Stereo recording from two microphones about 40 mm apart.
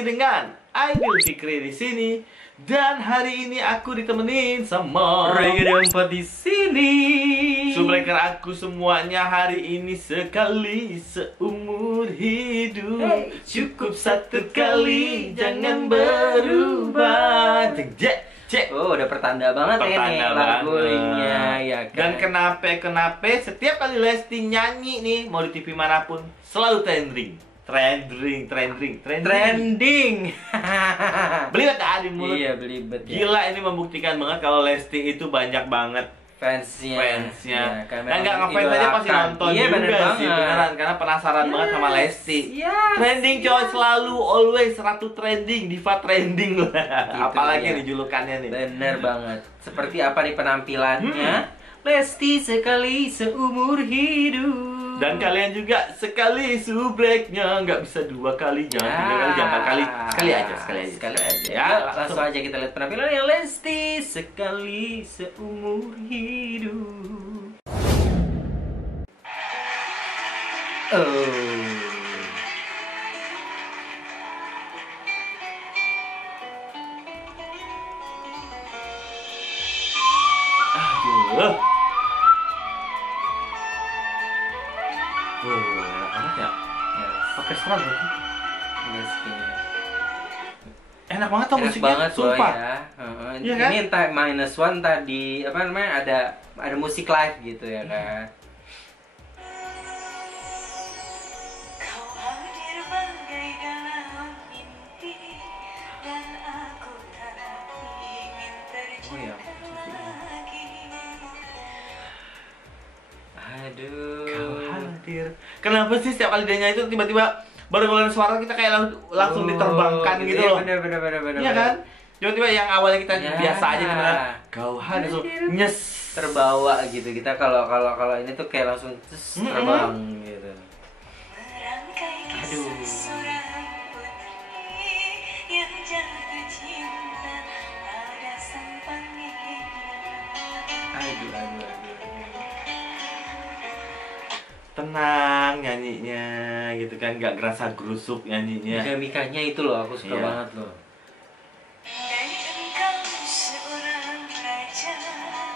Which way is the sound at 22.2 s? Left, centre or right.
Centre.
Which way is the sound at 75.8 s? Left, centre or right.
Centre.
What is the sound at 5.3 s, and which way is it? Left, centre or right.
Speech, centre.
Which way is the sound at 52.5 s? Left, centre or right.
Centre.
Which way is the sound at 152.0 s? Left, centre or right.
Right.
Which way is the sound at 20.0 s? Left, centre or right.
Right.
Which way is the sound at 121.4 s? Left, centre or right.
Right.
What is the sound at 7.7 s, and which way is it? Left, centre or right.
Speech, right.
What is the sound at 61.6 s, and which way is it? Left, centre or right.
Speech, centre.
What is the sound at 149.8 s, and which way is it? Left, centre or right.
Speech, right.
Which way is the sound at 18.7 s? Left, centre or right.
Centre.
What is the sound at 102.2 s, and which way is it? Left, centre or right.
Music, right.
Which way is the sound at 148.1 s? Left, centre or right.
Centre.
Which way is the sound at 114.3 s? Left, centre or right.
Centre.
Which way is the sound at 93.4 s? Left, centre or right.
Centre.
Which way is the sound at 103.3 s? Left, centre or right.
Right.